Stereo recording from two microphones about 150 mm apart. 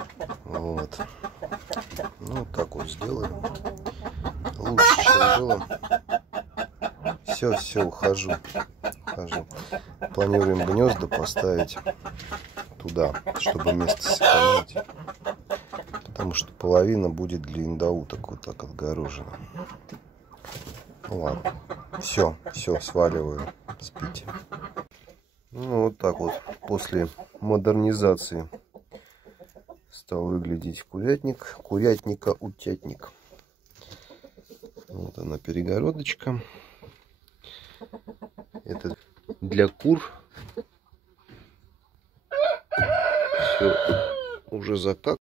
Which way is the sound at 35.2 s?
Centre (ahead or behind).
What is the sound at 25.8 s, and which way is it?
Speech, 5° left (ahead or behind).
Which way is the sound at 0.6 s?
5° right (ahead or behind).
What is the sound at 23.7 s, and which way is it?
Speech, 35° left (ahead or behind).